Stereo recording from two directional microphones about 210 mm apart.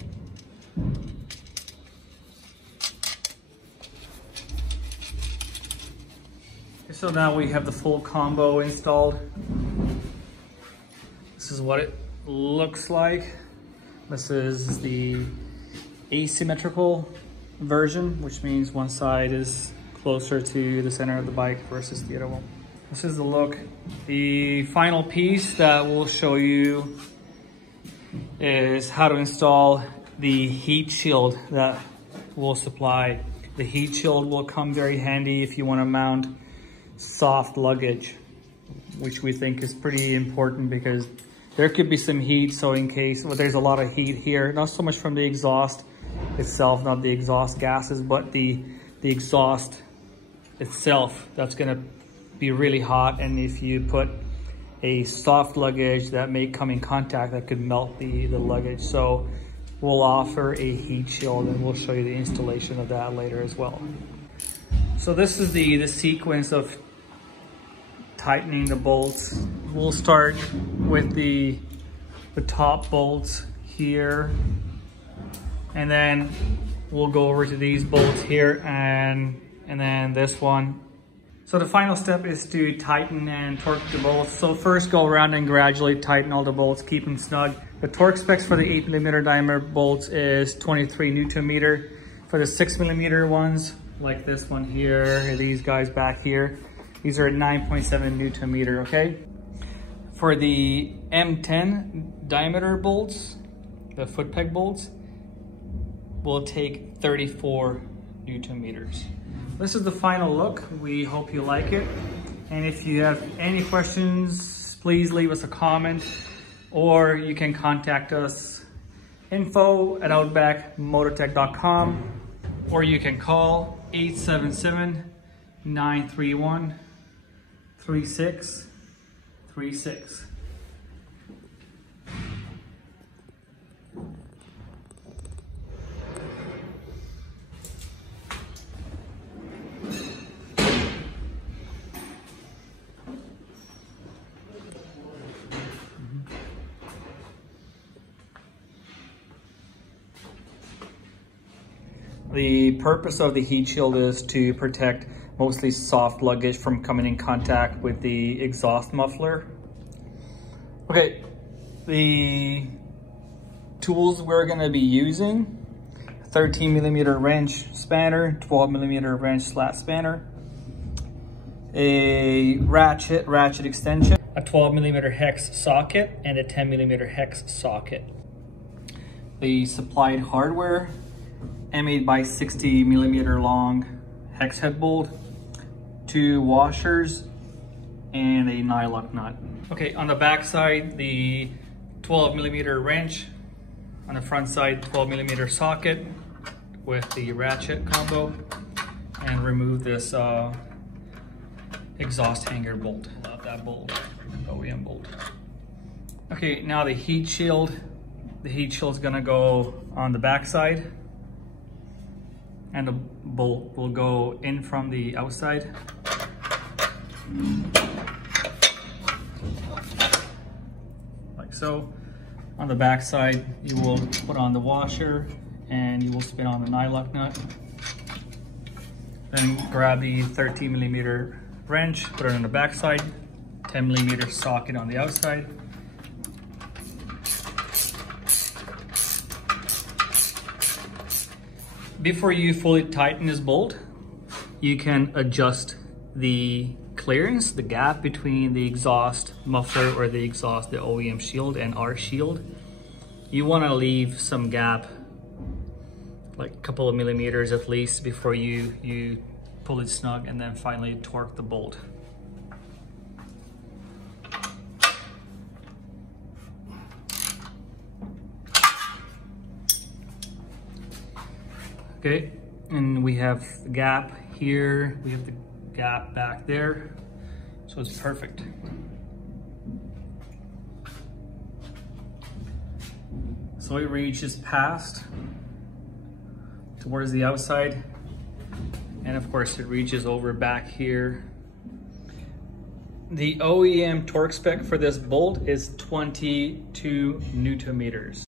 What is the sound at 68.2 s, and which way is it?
A man's voice, 10° right (ahead or behind).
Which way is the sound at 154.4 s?
15° right (ahead or behind).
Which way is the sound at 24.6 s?
5° right (ahead or behind).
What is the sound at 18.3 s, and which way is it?
Speech, 25° right (ahead or behind).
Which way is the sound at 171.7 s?
15° right (ahead or behind).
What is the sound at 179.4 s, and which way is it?
Speech, 5° right (ahead or behind).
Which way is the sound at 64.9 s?
10° right (ahead or behind).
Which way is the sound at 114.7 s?
10° right (ahead or behind).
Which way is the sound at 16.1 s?
20° right (ahead or behind).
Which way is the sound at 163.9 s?
20° right (ahead or behind).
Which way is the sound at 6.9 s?
Centre (ahead or behind).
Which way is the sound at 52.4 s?
5° right (ahead or behind).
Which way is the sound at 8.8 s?
10° right (ahead or behind).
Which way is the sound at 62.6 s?
10° right (ahead or behind).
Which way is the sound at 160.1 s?
55° right (ahead or behind).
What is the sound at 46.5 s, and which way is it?
A man's voice, 15° right (ahead or behind).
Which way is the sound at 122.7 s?
Centre (ahead or behind).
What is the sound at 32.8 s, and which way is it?
Speech, 10° right (ahead or behind).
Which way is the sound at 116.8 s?
5° right (ahead or behind).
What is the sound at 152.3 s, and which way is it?
Speech, 10° right (ahead or behind).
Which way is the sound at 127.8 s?
10° left (ahead or behind).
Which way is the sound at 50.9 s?
5° right (ahead or behind).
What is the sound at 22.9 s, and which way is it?
Speech, 10° right (ahead or behind).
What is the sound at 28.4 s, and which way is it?
Speech, 5° right (ahead or behind).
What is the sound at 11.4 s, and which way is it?
Speech, centre (ahead or behind).